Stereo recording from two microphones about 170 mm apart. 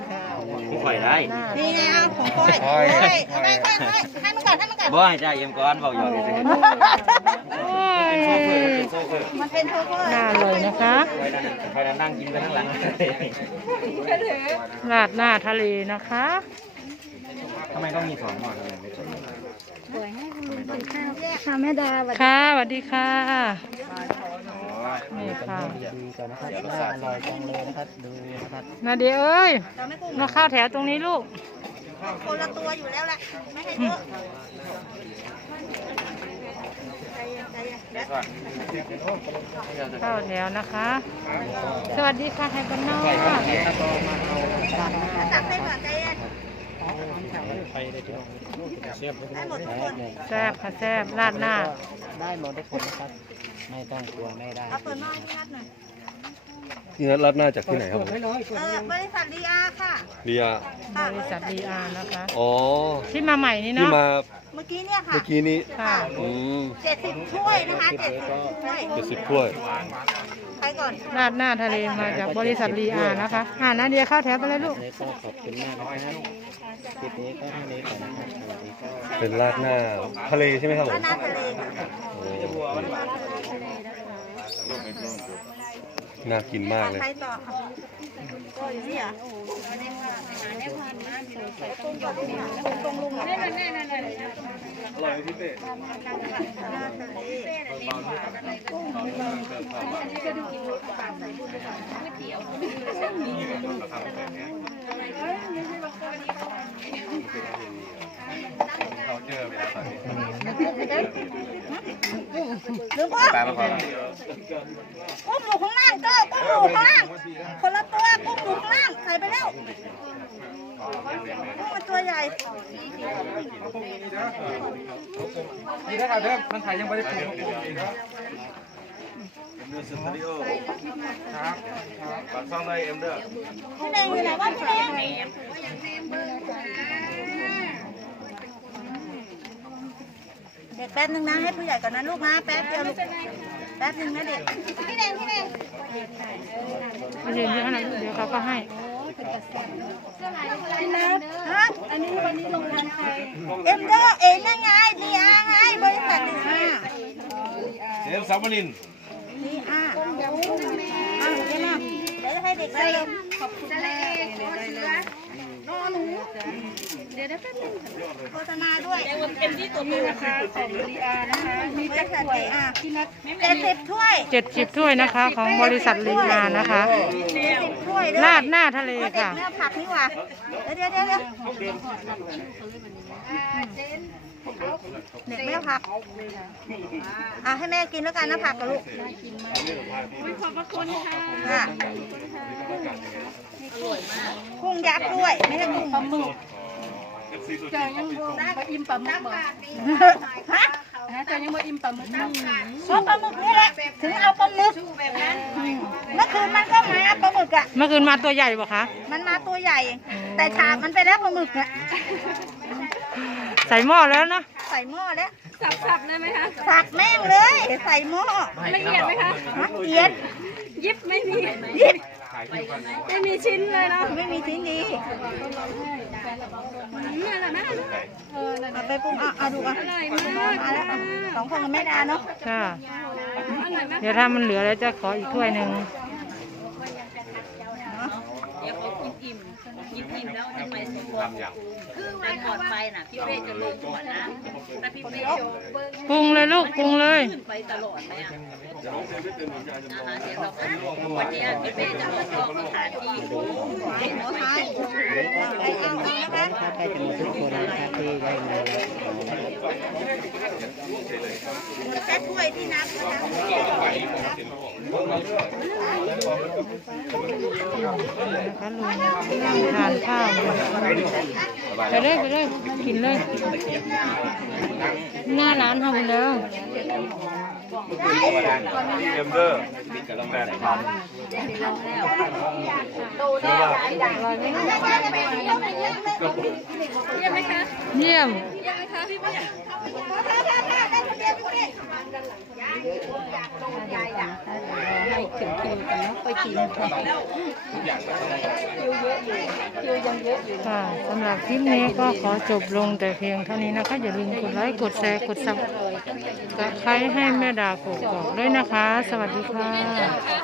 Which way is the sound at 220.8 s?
60° right (ahead or behind).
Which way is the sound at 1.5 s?
65° right (ahead or behind).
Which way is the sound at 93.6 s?
55° left (ahead or behind).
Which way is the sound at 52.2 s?
25° right (ahead or behind).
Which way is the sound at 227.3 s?
60° right (ahead or behind).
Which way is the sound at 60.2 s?
40° left (ahead or behind).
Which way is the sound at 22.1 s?
Centre (ahead or behind).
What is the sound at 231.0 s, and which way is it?
A woman's voice, 70° right (ahead or behind).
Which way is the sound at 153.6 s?
15° left (ahead or behind).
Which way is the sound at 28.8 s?
20° left (ahead or behind).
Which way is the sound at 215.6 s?
60° right (ahead or behind).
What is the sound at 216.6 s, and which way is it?
A child's voice, 15° left (ahead or behind).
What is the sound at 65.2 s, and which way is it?
Speech, 35° left (ahead or behind).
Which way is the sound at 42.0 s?
15° left (ahead or behind).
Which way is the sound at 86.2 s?
60° left (ahead or behind).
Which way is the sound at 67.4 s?
15° left (ahead or behind).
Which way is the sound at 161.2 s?
20° left (ahead or behind).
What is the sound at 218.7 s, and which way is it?
A woman's voice, 60° right (ahead or behind).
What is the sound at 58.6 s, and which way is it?
A child's voice, 20° left (ahead or behind).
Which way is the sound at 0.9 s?
40° right (ahead or behind).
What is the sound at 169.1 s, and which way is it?
Speech, 70° left (ahead or behind).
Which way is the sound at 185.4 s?
10° left (ahead or behind).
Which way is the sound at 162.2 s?
25° left (ahead or behind).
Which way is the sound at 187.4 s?
Centre (ahead or behind).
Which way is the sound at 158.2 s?
50° left (ahead or behind).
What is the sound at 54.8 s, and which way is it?
A child's voice, 25° left (ahead or behind).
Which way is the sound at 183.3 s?
60° left (ahead or behind).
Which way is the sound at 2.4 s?
80° right.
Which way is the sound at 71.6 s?
5° left (ahead or behind).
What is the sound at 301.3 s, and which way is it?
Speech, 15° left (ahead or behind).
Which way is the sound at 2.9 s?
60° right (ahead or behind).